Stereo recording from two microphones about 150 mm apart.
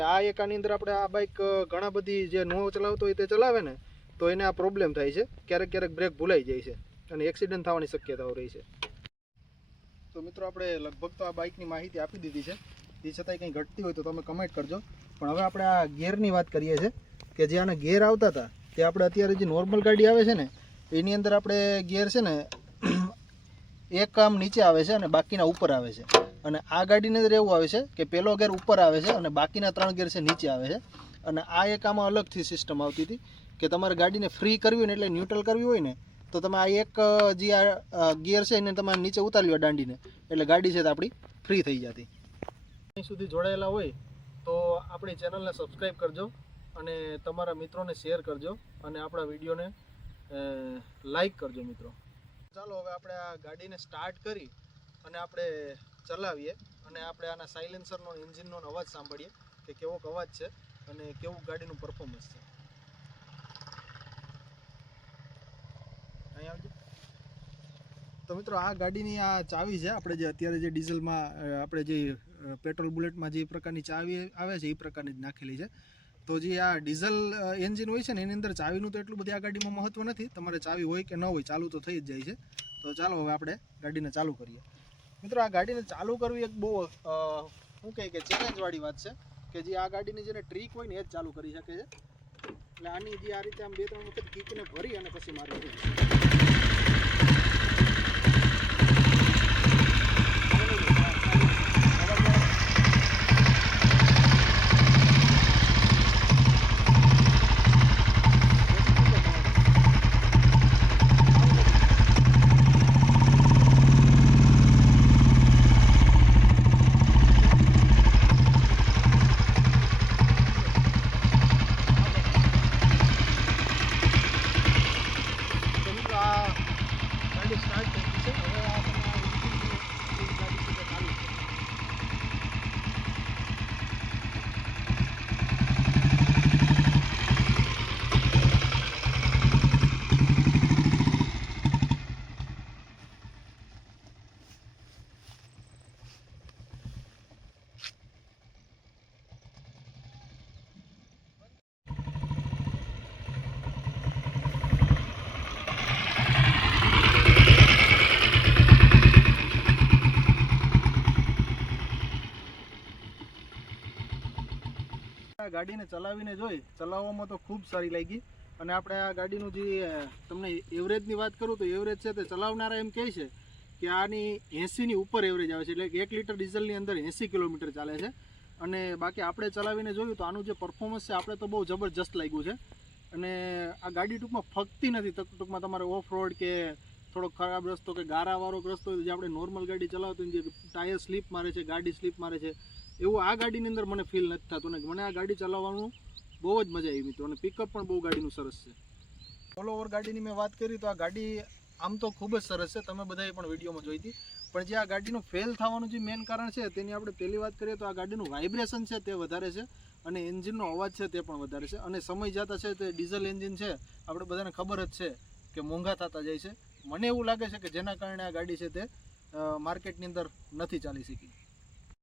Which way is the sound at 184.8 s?
35° left (ahead or behind).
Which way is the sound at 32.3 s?
35° left (ahead or behind).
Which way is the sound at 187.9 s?
30° left (ahead or behind).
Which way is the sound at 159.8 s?
15° left (ahead or behind).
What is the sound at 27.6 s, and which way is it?
Speech, 5° left (ahead or behind).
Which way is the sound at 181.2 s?
Centre (ahead or behind).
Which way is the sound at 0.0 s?
Centre (ahead or behind).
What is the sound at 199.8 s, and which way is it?
Speech, centre (ahead or behind).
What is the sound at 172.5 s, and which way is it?
Speech, 35° left (ahead or behind).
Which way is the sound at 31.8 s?
25° left (ahead or behind).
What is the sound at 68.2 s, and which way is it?
Speech, 25° left (ahead or behind).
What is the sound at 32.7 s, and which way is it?
Speech, 25° left (ahead or behind).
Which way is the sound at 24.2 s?
5° left (ahead or behind).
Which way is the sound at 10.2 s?
10° left (ahead or behind).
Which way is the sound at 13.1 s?
60° left (ahead or behind).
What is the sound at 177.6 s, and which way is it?
Vehicle, 10° left (ahead or behind).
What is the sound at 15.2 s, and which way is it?
Speech, 20° left (ahead or behind).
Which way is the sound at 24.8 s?
15° left (ahead or behind).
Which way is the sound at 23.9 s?
20° left (ahead or behind).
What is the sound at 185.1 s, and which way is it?
Speech, 10° left (ahead or behind).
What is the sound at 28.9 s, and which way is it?
Speech, 5° left (ahead or behind).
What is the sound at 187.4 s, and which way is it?
Speech, 15° left (ahead or behind).